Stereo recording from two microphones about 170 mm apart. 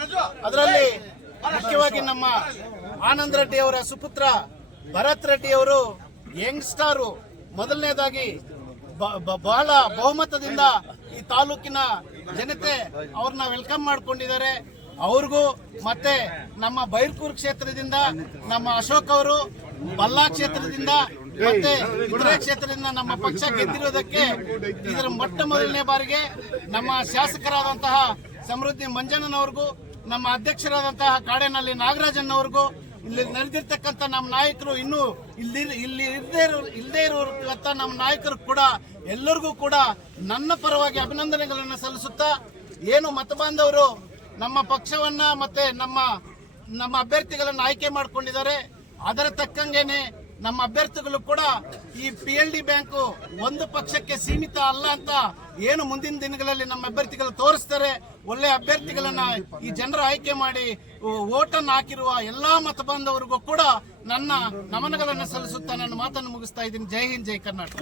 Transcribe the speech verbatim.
ಅದರಲ್ಲಿ ಮುಖ್ಯವಾಗಿ ನಮ್ಮ ಆನಂದ್ ರೆಡ್ಡಿ ಅವರ ಸುಪುತ್ರ ಭರತ್ ರೆಡ್ಡಿ ಅವರು ಯಂಗ್ ಸ್ಟಾರು ಮೊದಲನೇದಾಗಿ ಬಹಳ ಬಹುಮತದಿಂದ ಈ ತಾಲೂಕಿನ ಜನತೆ ಅವ್ರನ್ನ ವೆಲ್ಕಮ್ ಮಾಡ್ಕೊಂಡಿದ್ದಾರೆ. ಅವ್ರಿಗೂ ಮತ್ತೆ ನಮ್ಮ ಬೈರ್ಕೂರು ಕ್ಷೇತ್ರದಿಂದ ನಮ್ಮ ಅಶೋಕ್ ಅವರು, ಬಲ್ಲಾ ಕ್ಷೇತ್ರದಿಂದ ಮತ್ತೆ ಇತರೆ ಕ್ಷೇತ್ರದಿಂದ ನಮ್ಮ ಪಕ್ಷ ಗೆದ್ದಿರೋದಕ್ಕೆ ಇದರ ಮೊಟ್ಟ ಮೊದಲನೇ ಬಾರಿಗೆ ನಮ್ಮ ಶಾಸಕರಾದಂತಹ ಸಮೃದ್ಧಿ ಮಂಜಣ್ಣನವ್ರಿಗೂ, ನಮ್ಮ ಅಧ್ಯಕ್ಷರಾದಂತಹ ಕಾಡೇನಹಳ್ಳಿ ನಾಗರಾಜಣ್ಣವ್ರಿಗೂ, ಇಲ್ಲಿ ನಡೆದಿರ್ತಕ್ಕಂಥ ನಮ್ಮ ನಾಯಕರು, ಇನ್ನು ಇಲ್ಲಿ ಇಲ್ಲಿ ಇಲ್ಲದೇ ಇರೋ ಇಲ್ಲದೇ ಇರುವಂತ ನಮ್ಮ ನಾಯಕರು ಕೂಡ ಎಲ್ಲರಿಗೂ ಕೂಡ ನನ್ನ ಪರವಾಗಿ ಅಭಿನಂದನೆಗಳನ್ನು ಸಲ್ಲಿಸುತ್ತಾ, ಏನು ಮತ ಬಾಂಧವರು ನಮ್ಮ ಪಕ್ಷವನ್ನ ಮತ್ತೆ ನಮ್ಮ ನಮ್ಮ ಅಭ್ಯರ್ಥಿಗಳನ್ನ ಆಯ್ಕೆ ಮಾಡ್ಕೊಂಡಿದ್ದಾರೆ, ಅದರ ತಕ್ಕಂಗೆನೆ ನಮ್ಮ ಅಭ್ಯರ್ಥಿಗಳು ಕೂಡ ಈ ಪಿ ಎಲ್ ಡಿ ಬ್ಯಾಂಕು ಒಂದು ಪಕ್ಷಕ್ಕೆ ಸೀಮಿತ ಅಲ್ಲ ಅಂತ ಏನು ಮುಂದಿನ ದಿನಗಳಲ್ಲಿ ನಮ್ಮ ಅಭ್ಯರ್ಥಿಗಳು ತೋರಿಸ್ತಾರೆ. ಒಳ್ಳೆ ಅಭ್ಯರ್ಥಿಗಳನ್ನ ಈ ಜನರ ಆಯ್ಕೆ ಮಾಡಿ ಓಟನ್ನು ಹಾಕಿರುವ ಎಲ್ಲಾ ಮತ ಬಾಂಧವರಿಗೂ ಕೂಡ ನನ್ನ ನಮನಗಳನ್ನು ಸಲ್ಲಿಸುತ್ತಾ ನನ್ನ ಮಾತನ್ನು ಮುಗಿಸ್ತಾ ಇದ್ದೀನಿ. ಜೈ ಹಿಂದ್, ಜೈ ಕರ್ನಾಟಕ.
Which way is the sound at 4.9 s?
45° left (ahead or behind).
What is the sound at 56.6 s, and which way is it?
A man's voice, 30° left (ahead or behind).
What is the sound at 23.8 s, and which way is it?
A man's voice, 25° left (ahead or behind).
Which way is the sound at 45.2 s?
30° left (ahead or behind).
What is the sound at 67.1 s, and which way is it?
Speech, centre (ahead or behind).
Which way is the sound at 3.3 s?
60° left (ahead or behind).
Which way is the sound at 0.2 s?
35° left (ahead or behind).